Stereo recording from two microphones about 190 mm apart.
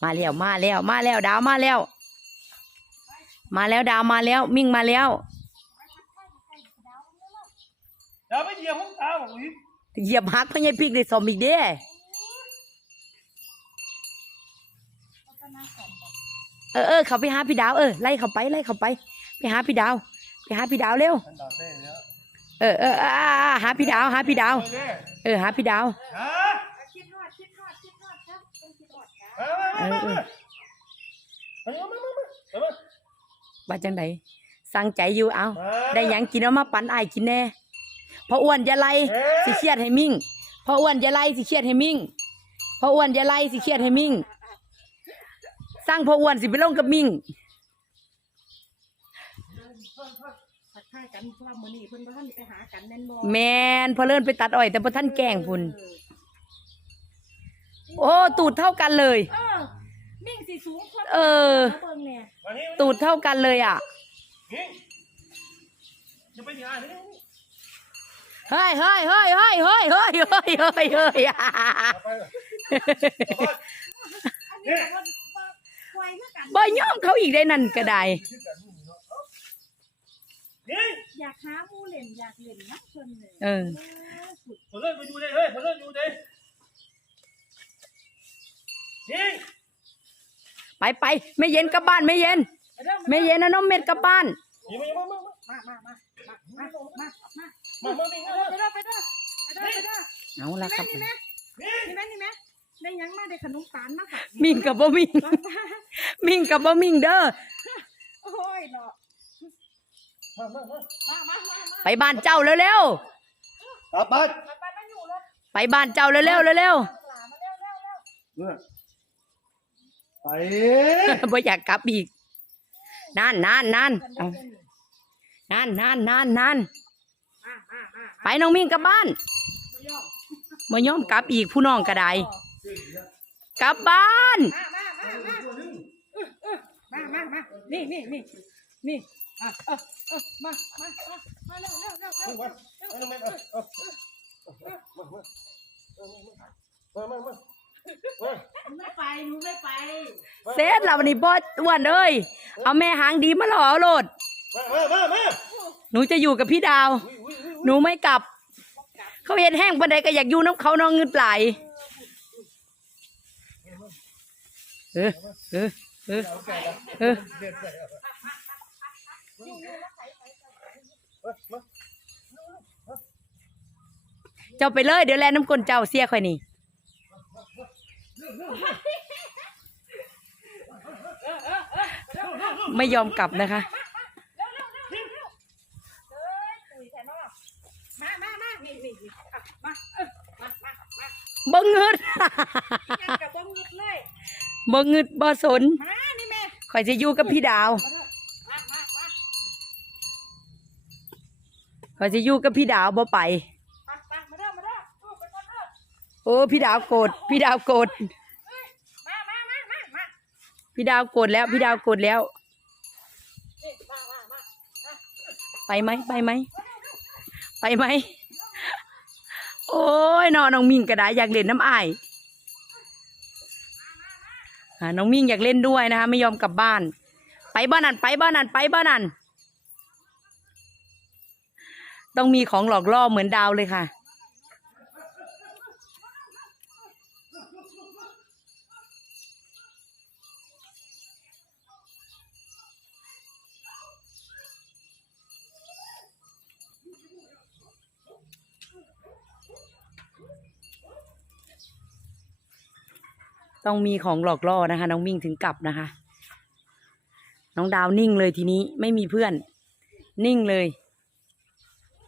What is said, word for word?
มาแล้วมาแล้วมาแล้วดาวมาแล้วมาแล้วดาวมาแล้วมิ่งมาแล้วดาวไปเหยียบห้องตาบอกอีกเหยียบหักพญาพิกได้สมอีกเด้เออเออเขาไปหาพี่ดาวเออไล่เขาไปไล่เขาไปไปหาพี่ดาวไปหาพี่ดาวเร็วเออเออหาพี่ดาวหาพี่ดาวเออหาพี่ดาวว่าจังไดสั่งใจอยู่เอาได้ยังกินเอามาปั่นไอกินแน่พออ้วนอย่าไล่สิเครียดให้มิ่งพออ้วนอย่าไล่สิเครียดให้มิ่งพออ้วนอย่าไล่สิเครียดให้มิ่งสร้างพออ้วนสิไปลงกับมิ่งแมนพอเลื่อนไปตัดอ้อยแต่พอท่านแกงพุ่นโอ้ตูดเท่ากันเลยเออตูดเท่ากันเลยอ่ะเฮ้ยเฮ้ยเฮ้ยเฮ้ยเฮ้ยเฮ้ยเฮ้ยเฮ้ยเฮ้ยบ่ย่อมเขาอีกได้นั่นก็ได้อยากหามูเล่นอยากเล่นนักชนเลยเออพอเลิกไปดูเลยเฮ้ยพอเลิกดูเลยไปไปไม่เย็นกลับบ้านไม่เย็นไม่เย็นนะน้องเม็ดกลับบ้านเอาละครับนี่ไหมนี่ไหมได้ยังมาได้ขนมตาลมาค่ะมิ่งกับบ่มิ่งมิ่งกับบ่มิ่งเด้อโอ้ยเนาะไปบ้านเจ้าเร็วๆไปบ้านไปบ้านเจ้าเร็วๆเร็วๆไปบ่อยากกลับอีกนานนานนานนานนานนานนานไปน้องมิ่งกลับบ้านมาย่อมกลับอีกผู้น้องก็ได้กลับบ้านมามามานี่นี่นี่นี่อ่ะเออเออมามามาเร็วเร็วเร็วเร็วมามามาไม่ไปหนูไม่ไปเสร็จแล้ววันนี้บอสอ้วนเลยเอาแม่หางดีมาหล่อเอาโหลดหนูจะอยู่กับพี่ดาวหนูไม่กลับเขาเห็นแห้งปันใดก็อยากอยู่น้ำเขาน้องเงินปลายเออเออเออเออเจ้าไปเลยเดี๋ยวแลน้ำกลนเจ้าเสียค่อยนี่ไม่ยอมกลับนะคะบ่งึดบ่งึดบ่สนข่อยจะอยู่กับพี่ดาวข่อยจะอยู่กับพี่ดาวบ่ไปโอ้พี่ดาวโกรธพี่ดาวโกรธพี่ดาวโกรธแล้วพี่ดาวโกรธแล้วไปไหมไปไหมไปไหมโอ้ยน้องน้องมิ่งกระดาอยากเล่นน้ำอ้ายน้องมิ่งอยากเล่นด้วยนะคะไม่ยอมกลับบ้านไปบ้านนั่นไปบ้านนั่นไปบ้านนั่นต้องมีของหลอกล่อเหมือนดาวเลยค่ะต้องมีของหลอกล่อนะคะน้องมิ่งถึงกลับนะคะน้องดาวนิ่งเลยทีนี้ไม่มีเพื่อนนิ่งเลย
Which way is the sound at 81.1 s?
60° left (ahead or behind).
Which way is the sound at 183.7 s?
45° left (ahead or behind).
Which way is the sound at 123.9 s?
10° left (ahead or behind).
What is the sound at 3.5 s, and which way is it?
Speech, centre (ahead or behind).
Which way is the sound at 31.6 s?
25° left (ahead or behind).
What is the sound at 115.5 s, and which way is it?
Speech, 5° right (ahead or behind).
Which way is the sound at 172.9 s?
25° left (ahead or behind).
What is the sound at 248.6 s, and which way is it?
Dog, 45° left (ahead or behind).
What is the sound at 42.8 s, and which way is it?
Speech, 20° right (ahead or behind).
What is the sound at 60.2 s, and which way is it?
A woman's voice, 60° left (ahead or behind).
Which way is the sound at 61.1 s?
10° right (ahead or behind).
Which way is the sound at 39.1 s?
20° left (ahead or behind).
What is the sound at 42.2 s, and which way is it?
Music, 15° left (ahead or behind).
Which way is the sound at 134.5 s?
45° left (ahead or behind).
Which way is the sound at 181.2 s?
45° left (ahead or behind).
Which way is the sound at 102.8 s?
65° left (ahead or behind).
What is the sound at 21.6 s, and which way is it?
Speech, centre (ahead or behind).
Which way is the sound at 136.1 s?
45° left (ahead or behind).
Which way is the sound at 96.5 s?
45° left (ahead or behind).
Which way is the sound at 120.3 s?
50° left (ahead or behind).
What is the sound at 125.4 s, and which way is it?
A woman's voice, 35° left (ahead or behind).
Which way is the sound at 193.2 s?
45° left (ahead or behind).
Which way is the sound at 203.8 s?
45° left (ahead or behind).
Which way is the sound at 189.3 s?
55° left (ahead or behind).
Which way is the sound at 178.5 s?
35° left (ahead or behind).